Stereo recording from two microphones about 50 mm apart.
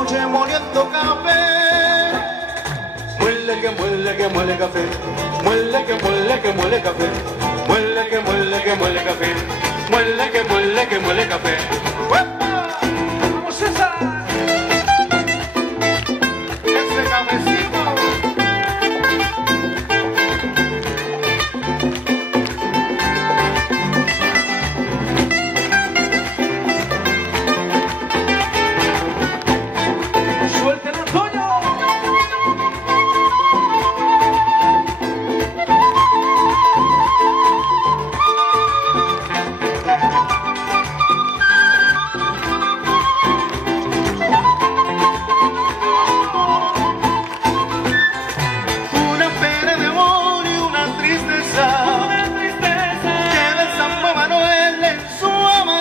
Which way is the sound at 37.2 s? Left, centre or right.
Right.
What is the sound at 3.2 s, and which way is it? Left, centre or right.
Music, right.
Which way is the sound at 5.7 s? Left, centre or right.
Right.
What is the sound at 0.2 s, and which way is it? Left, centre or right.
Music, right.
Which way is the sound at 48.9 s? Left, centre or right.
Right.